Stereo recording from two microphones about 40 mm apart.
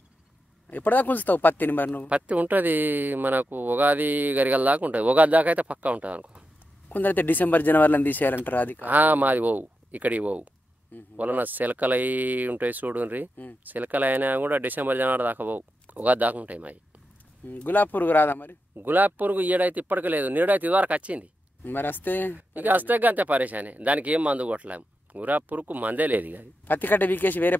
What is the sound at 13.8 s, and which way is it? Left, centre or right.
Speech, right.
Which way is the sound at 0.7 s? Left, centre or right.
Left.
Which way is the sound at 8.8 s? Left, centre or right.
Right.